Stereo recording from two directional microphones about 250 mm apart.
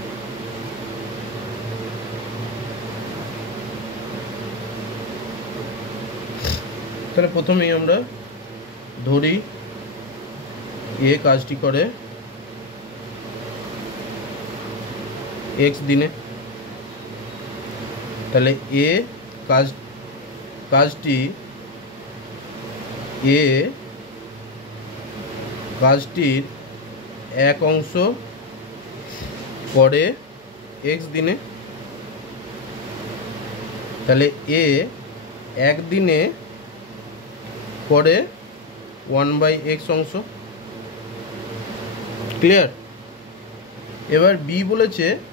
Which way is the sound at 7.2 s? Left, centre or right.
Left.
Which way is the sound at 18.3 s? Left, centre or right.
Left.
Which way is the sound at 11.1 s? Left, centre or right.
Left.